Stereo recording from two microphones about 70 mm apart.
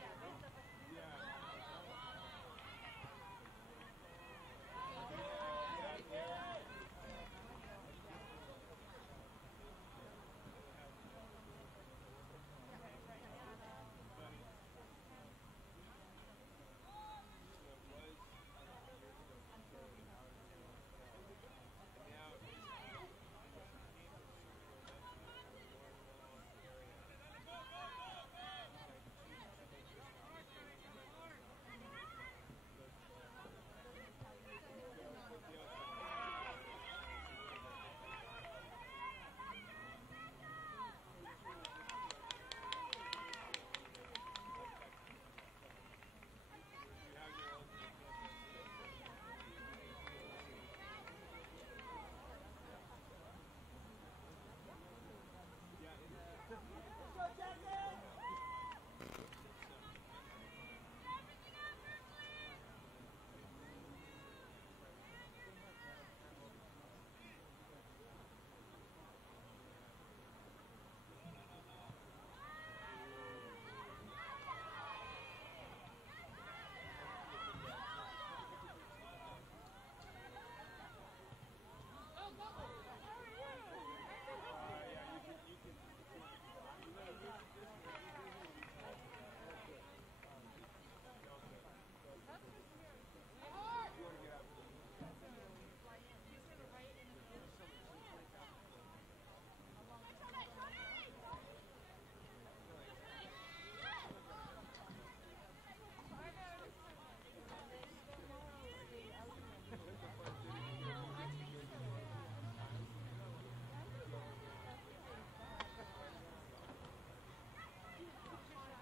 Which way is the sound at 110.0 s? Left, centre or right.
Right.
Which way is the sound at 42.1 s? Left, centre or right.
Centre.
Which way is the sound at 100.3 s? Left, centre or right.
Right.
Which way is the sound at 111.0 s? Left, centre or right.
Centre.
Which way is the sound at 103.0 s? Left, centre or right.
Centre.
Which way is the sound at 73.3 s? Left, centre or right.
Right.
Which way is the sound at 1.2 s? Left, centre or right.
Centre.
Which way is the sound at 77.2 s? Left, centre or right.
Right.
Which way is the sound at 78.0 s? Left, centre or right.
Centre.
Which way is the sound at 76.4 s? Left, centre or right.
Right.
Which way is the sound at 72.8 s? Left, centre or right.
Right.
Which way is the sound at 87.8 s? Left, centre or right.
Centre.